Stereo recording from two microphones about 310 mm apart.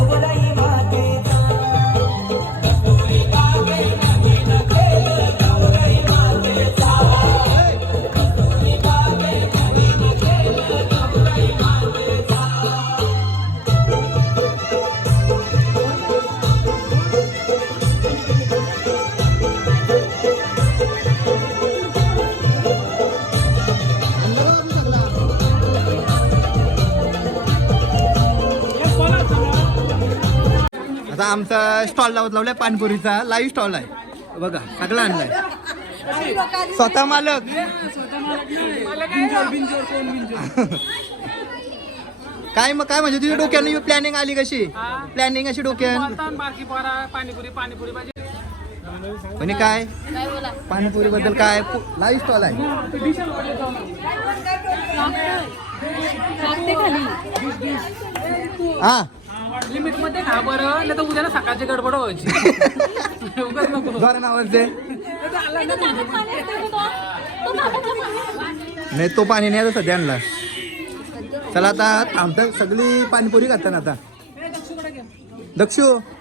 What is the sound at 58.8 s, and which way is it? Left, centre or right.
Speech, centre.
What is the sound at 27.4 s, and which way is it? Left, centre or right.
Music, centre.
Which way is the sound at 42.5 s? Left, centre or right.
Centre.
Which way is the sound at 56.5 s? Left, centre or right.
Left.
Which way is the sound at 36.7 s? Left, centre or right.
Centre.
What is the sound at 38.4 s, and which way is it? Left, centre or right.
Chatter, right.